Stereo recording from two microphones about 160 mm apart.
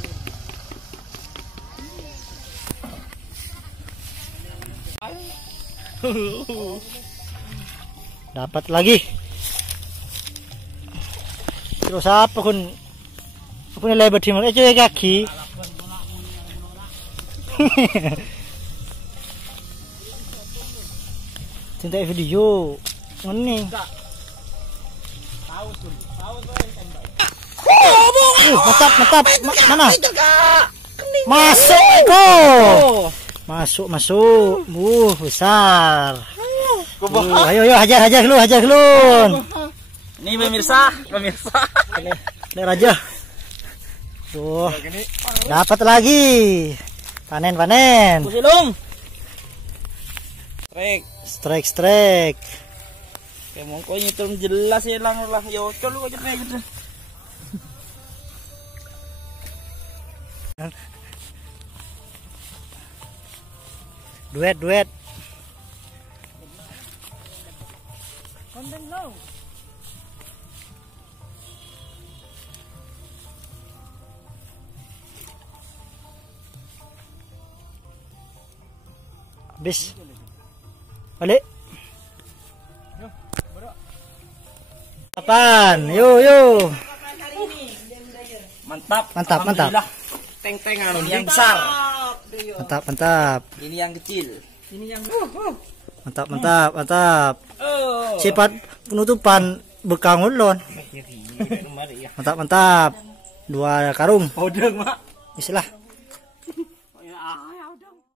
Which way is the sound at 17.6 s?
5° left (ahead or behind).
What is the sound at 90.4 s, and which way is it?
Speech, 65° left (ahead or behind).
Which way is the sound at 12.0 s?
10° left (ahead or behind).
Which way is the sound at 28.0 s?
35° right (ahead or behind).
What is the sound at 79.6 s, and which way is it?
Speech, 5° left (ahead or behind).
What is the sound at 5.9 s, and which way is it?
Speech, 20° left (ahead or behind).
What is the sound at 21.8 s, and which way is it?
Speech, 15° left (ahead or behind).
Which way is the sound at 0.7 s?
60° left (ahead or behind).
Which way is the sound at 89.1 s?
Centre (ahead or behind).